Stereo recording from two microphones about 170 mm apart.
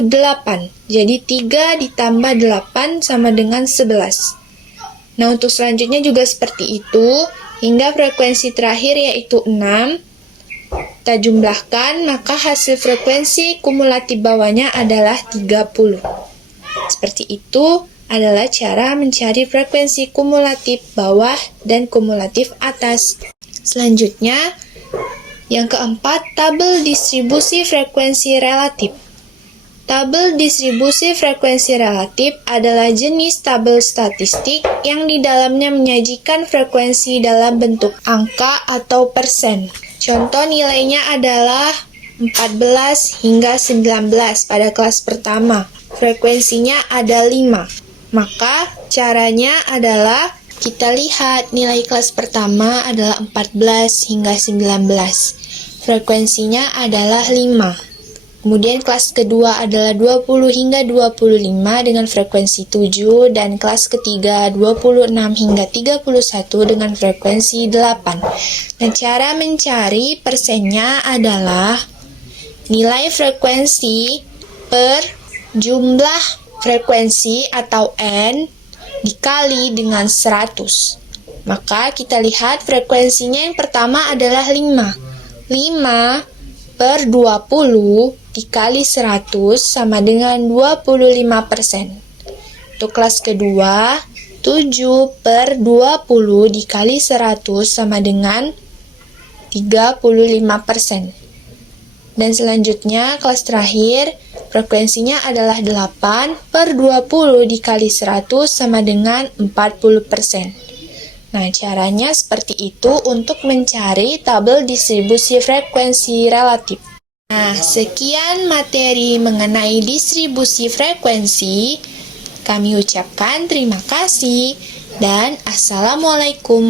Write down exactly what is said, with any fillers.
delapan. Jadi tiga ditambah delapan sama dengan sebelas. Nah, untuk selanjutnya juga seperti itu. Hingga frekuensi terakhir yaitu enam. Kita jumlahkan, maka hasil frekuensi kumulatif bawahnya adalah tiga puluh. Seperti itu adalah cara mencari frekuensi kumulatif bawah dan kumulatif atas. Selanjutnya, yang keempat, tabel distribusi frekuensi relatif. Tabel distribusi frekuensi relatif adalah jenis tabel statistik yang di dalamnya menyajikan frekuensi dalam bentuk angka atau persen. Contoh nilainya adalah empat belas hingga sembilan belas pada kelas pertama. Frekuensinya ada lima. Maka caranya adalah kita lihat nilai kelas pertama adalah empat belas hingga sembilan belas. Frekuensinya adalah lima. Kemudian kelas kedua adalah dua puluh hingga dua puluh lima dengan frekuensi tujuh, dan kelas ketiga dua puluh enam hingga tiga puluh satu dengan frekuensi delapan. Nah, cara mencari persennya adalah nilai frekuensi per jumlah frekuensi atau N dikali dengan seratus. Maka kita lihat frekuensinya yang pertama adalah lima. lima per dua puluh dikali seratus sama dengan dua puluh lima persen. Untuk kelas kedua, tujuh per dua puluh dikali seratus sama dengan tiga puluh lima persen. Dan selanjutnya kelas terakhir, frekuensinya adalah delapan per dua puluh dikali seratus sama dengan empat puluh persen. Nah, caranya seperti itu untuk mencari tabel distribusi frekuensi relatif. Nah, sekian materi mengenai distribusi frekuensi. Kami ucapkan terima kasih dan assalamualaikum.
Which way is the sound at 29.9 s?
40° right (ahead or behind).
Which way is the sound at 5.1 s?
40° right (ahead or behind).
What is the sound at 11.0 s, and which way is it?
A woman's voice, 40° right (ahead or behind).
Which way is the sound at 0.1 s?
40° right (ahead or behind).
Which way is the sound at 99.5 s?
20° right (ahead or behind).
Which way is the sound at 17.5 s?
45° right (ahead or behind).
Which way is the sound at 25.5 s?
40° right (ahead or behind).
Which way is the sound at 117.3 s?
30° right (ahead or behind).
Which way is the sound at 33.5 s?
30° right (ahead or behind).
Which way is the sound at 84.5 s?
20° right (ahead or behind).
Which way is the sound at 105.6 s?
20° right (ahead or behind).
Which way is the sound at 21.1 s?
30° right (ahead or behind).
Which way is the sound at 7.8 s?
40° right (ahead or behind).